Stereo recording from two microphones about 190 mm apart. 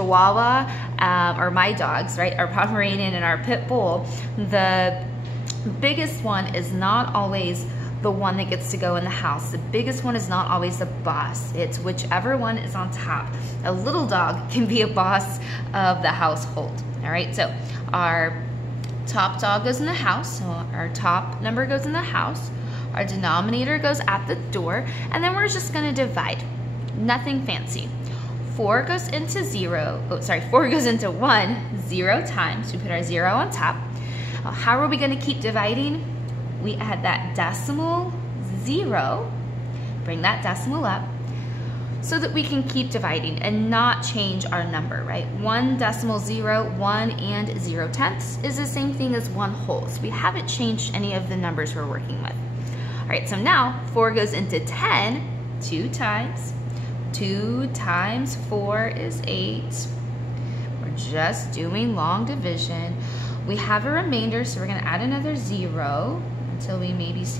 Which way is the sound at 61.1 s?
10° left (ahead or behind).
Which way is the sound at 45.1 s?
10° left (ahead or behind).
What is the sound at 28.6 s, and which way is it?
A woman's voice, 5° left (ahead or behind).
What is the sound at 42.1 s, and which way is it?
A woman's voice, 15° left (ahead or behind).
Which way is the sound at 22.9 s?
5° left (ahead or behind).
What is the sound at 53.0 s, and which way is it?
A woman's voice, 10° left (ahead or behind).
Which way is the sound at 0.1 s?
10° left (ahead or behind).